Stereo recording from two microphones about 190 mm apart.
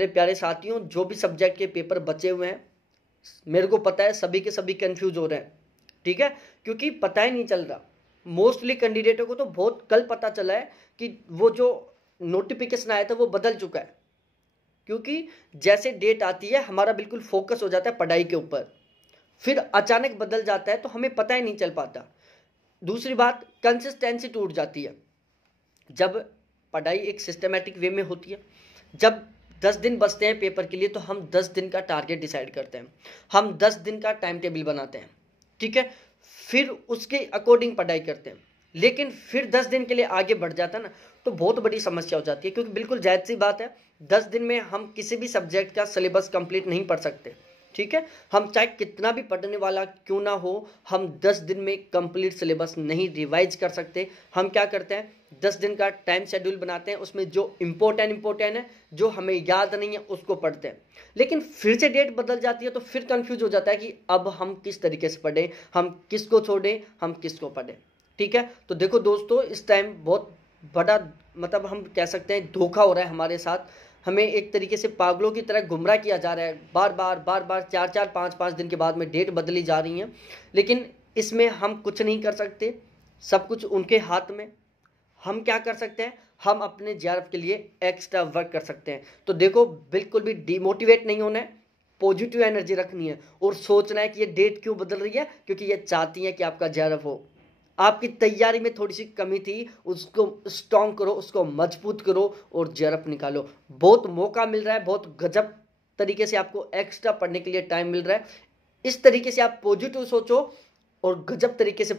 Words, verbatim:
मेरे प्यारे साथियों, जो भी सब्जेक्ट के पेपर बचे हुए हैं, मेरे को पता है सभी के सभी कंफ्यूज हो रहे हैं, ठीक है, क्योंकि पता ही नहीं चल रहा। मोस्टली कैंडिडेटों को तो बहुत कल पता चला है कि वो जो नोटिफिकेशन आया था वो बदल चुका है, क्योंकि जैसे डेट आती है हमारा बिल्कुल फोकस हो जाता है पढ़ाई के ऊपर, फिर अचानक बदल जाता है तो हमें पता ही नहीं चल पाता। दूसरी बात, कंसिस्टेंसी टूट जाती है। जब पढ़ाई एक सिस्टमेटिक वे में होती है, जब दस दिन बचते हैं पेपर के लिए तो हम दस दिन का टारगेट डिसाइड करते हैं, हम दस दिन का टाइम टेबल बनाते हैं, ठीक है, फिर उसके अकॉर्डिंग पढ़ाई करते हैं। लेकिन फिर दस दिन के लिए आगे बढ़ जाता है ना, तो बहुत बड़ी समस्या हो जाती है, क्योंकि बिल्कुल जायज़ सी बात है, दस दिन में हम किसी भी सब्जेक्ट का सिलेबस कंप्लीट नहीं पढ़ सकते, ठीक है। हम चाहे कितना भी पढ़ने वाला क्यों ना हो, हम दस दिन में कंप्लीट सिलेबस नहीं रिवाइज कर सकते। हम क्या करते हैं, दस दिन का टाइम शेड्यूल बनाते हैं, उसमें जो इम्पोर्टेंट इम्पोर्टेंट है, जो हमें याद नहीं है उसको पढ़ते हैं। लेकिन फिर से डेट बदल जाती है तो फिर कंफ्यूज हो जाता है कि अब हम किस तरीके से पढ़ें, हम किसको छोड़ें, हम किसको पढ़ें, ठीक है। तो देखो दोस्तों, इस टाइम बहुत बड़ा मतलब हम कह सकते हैं धोखा हो रहा है हमारे साथ। हमें एक tariके से पागलों की तरह गुमराह किया जा रहा है, बार बार बार बार चार चार पाँच पाँच दिन के बाद में डेट बदली जा रही हैं, लेकिन इसमें हम कुछ नहीं कर सकते, सब कुछ उनके हाथ में। हम क्या कर सकते हैं, हम अपने जे आर एफ के लिए एक्स्ट्रा वर्क कर सकते हैं। तो देखो, बिल्कुल भी डिमोटिवेट नहीं होना है, पॉजिटिव एनर्जी रखनी है और सोचना है कि ये डेट क्यों बदल रही है, क्योंकि ये चाहती है कि आपका जे आर एफ हो। आपकी तैयारी में थोड़ी सी कमी थी, उसको स्ट्रॉन्ग करो, उसको मजबूत करो और जे आर एफ निकालो। बहुत मौका मिल रहा है, बहुत गजब तरीके से आपको एक्स्ट्रा पढ़ने के लिए टाइम मिल रहा है। इस तरीके से आप पॉजिटिव सोचो और गजब तरीके से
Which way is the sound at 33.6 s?
20° left (ahead or behind).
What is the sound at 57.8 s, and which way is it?
A woman's voice, 15° left (ahead or behind).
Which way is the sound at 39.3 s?
15° left (ahead or behind).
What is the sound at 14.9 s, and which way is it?
Speech, 15° left (ahead or behind).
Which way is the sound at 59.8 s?
Centre (ahead or behind).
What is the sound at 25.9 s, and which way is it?
Speech, 15° left (ahead or behind).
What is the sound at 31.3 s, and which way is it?
Speech, 20° left (ahead or behind).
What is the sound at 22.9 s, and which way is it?
Speech, 15° left (ahead or behind).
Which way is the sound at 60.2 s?
15° left (ahead or behind).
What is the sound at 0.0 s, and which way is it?
Speech, 15° left (ahead or behind).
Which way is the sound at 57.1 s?
Centre (ahead or behind).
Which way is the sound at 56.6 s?
15° left (ahead or behind).